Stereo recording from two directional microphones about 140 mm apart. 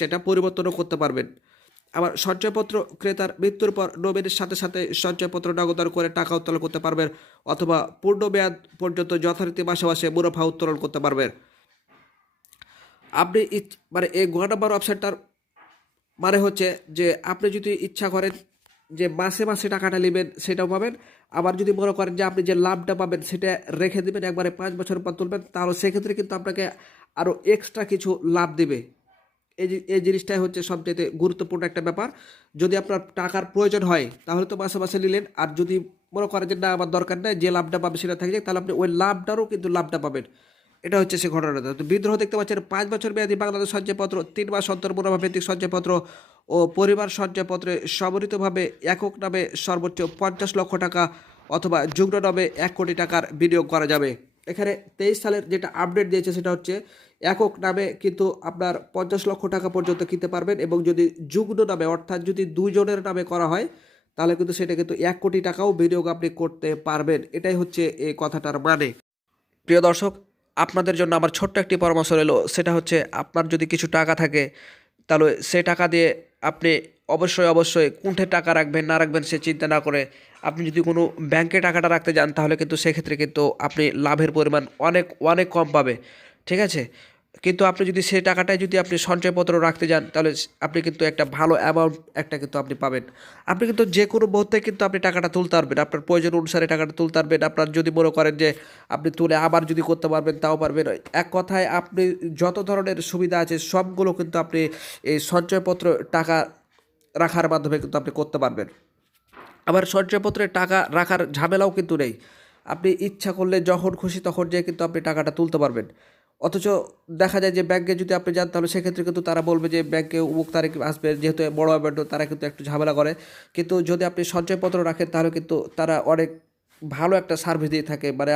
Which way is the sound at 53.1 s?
Centre (ahead or behind).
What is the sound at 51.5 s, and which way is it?
A man's voice, 30° left (ahead or behind).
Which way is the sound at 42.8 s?
5° left (ahead or behind).